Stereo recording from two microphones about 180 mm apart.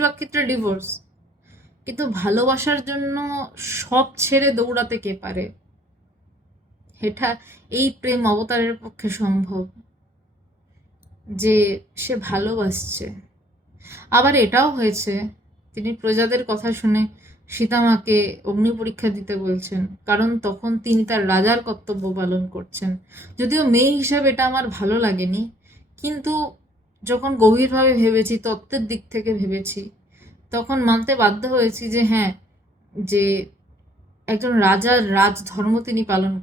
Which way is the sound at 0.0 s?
15° right (ahead or behind).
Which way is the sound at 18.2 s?
15° right (ahead or behind).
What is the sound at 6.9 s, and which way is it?
A woman's voice, 15° right (ahead or behind).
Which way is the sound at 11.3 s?
15° right (ahead or behind).